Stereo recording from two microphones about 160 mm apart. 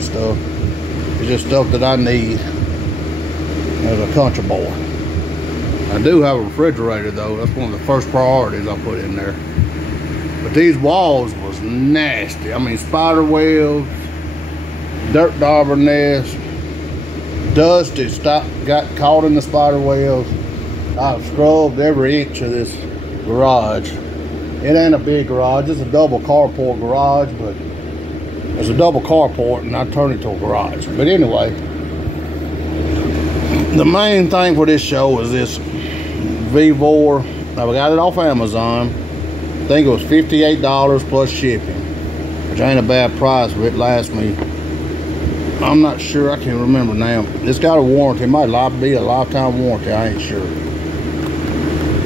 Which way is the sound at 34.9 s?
5° right (ahead or behind).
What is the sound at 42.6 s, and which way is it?
Speech, 5° right (ahead or behind).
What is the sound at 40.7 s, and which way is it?
Speech, 10° right (ahead or behind).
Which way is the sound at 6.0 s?
5° right (ahead or behind).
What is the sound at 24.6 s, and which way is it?
Speech, 20° right (ahead or behind).